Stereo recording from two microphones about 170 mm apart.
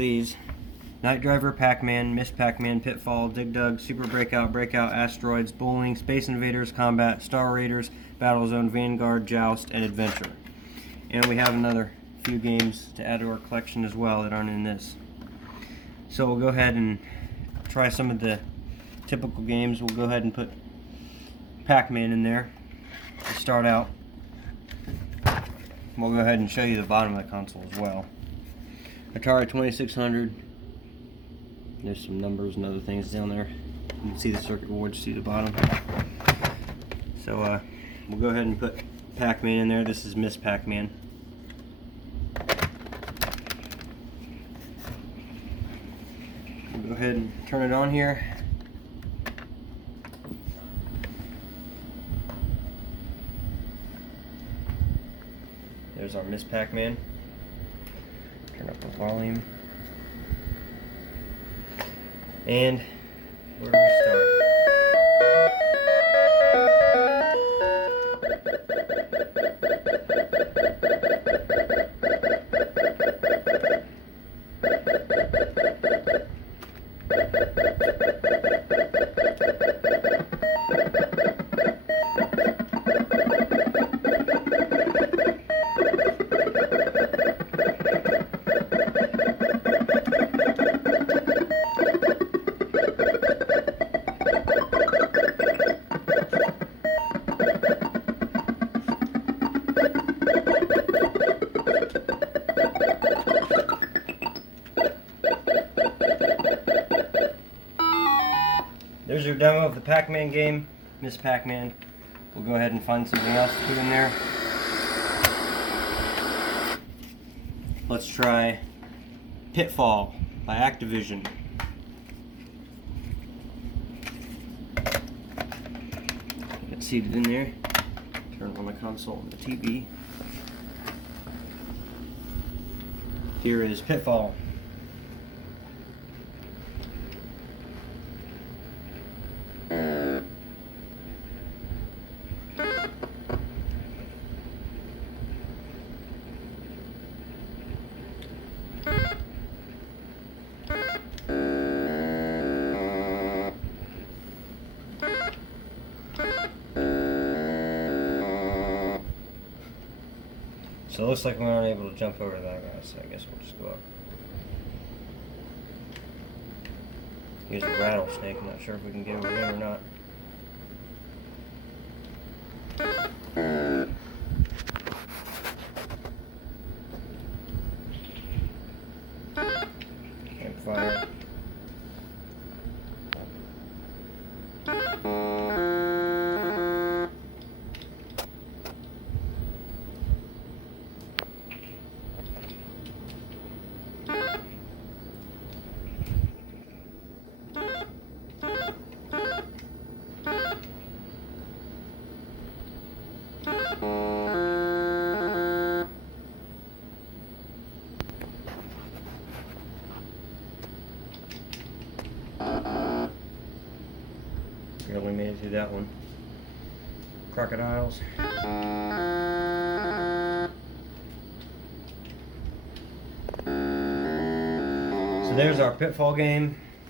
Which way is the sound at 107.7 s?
30° left (ahead or behind).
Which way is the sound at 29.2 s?
50° right (ahead or behind).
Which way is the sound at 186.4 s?
15° left (ahead or behind).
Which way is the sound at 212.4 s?
25° left (ahead or behind).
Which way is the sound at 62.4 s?
50° right (ahead or behind).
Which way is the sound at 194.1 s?
25° left (ahead or behind).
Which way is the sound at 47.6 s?
60° right (ahead or behind).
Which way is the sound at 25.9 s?
60° right (ahead or behind).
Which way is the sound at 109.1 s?
55° right (ahead or behind).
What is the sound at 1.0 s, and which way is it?
Speech, 60° right (ahead or behind).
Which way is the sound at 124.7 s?
10° right (ahead or behind).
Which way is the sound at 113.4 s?
30° left (ahead or behind).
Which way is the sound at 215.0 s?
70° right (ahead or behind).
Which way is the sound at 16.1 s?
65° right (ahead or behind).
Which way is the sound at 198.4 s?
30° left (ahead or behind).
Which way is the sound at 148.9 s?
30° left (ahead or behind).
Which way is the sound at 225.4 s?
70° right (ahead or behind).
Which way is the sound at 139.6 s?
30° left (ahead or behind).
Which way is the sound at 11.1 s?
60° right (ahead or behind).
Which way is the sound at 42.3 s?
5° right (ahead or behind).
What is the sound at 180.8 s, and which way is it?
Music, 30° left (ahead or behind).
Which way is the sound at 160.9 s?
50° right (ahead or behind).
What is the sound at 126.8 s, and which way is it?
Speech, 55° right (ahead or behind).